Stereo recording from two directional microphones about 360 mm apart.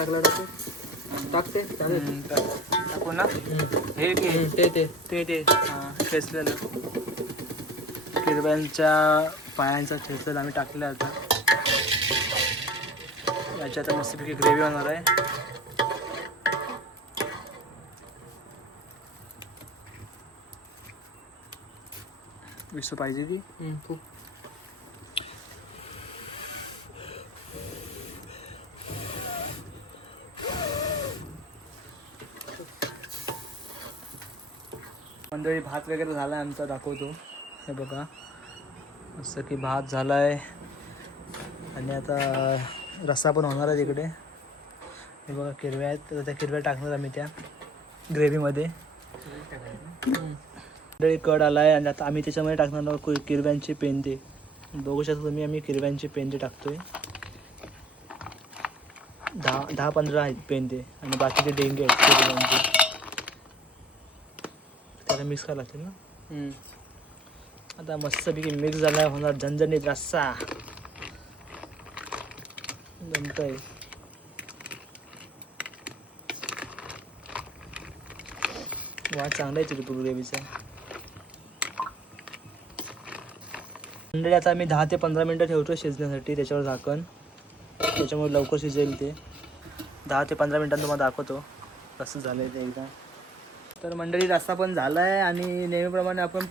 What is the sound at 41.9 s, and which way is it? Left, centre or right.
Speech, centre.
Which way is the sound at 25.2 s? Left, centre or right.
Centre.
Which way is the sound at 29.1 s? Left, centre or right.
Centre.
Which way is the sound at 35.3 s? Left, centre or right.
Centre.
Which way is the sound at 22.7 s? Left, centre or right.
Centre.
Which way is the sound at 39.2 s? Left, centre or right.
Centre.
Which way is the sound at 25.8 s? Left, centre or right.
Centre.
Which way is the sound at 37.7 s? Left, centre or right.
Centre.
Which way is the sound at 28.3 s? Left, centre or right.
Centre.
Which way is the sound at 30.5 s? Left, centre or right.
Centre.